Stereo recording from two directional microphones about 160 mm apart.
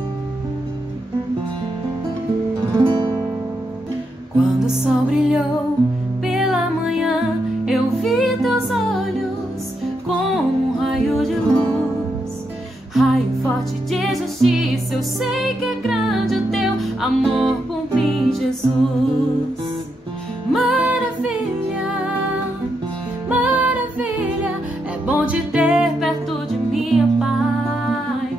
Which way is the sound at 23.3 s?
10° right (ahead or behind).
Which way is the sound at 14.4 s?
Centre (ahead or behind).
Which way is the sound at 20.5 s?
Centre (ahead or behind).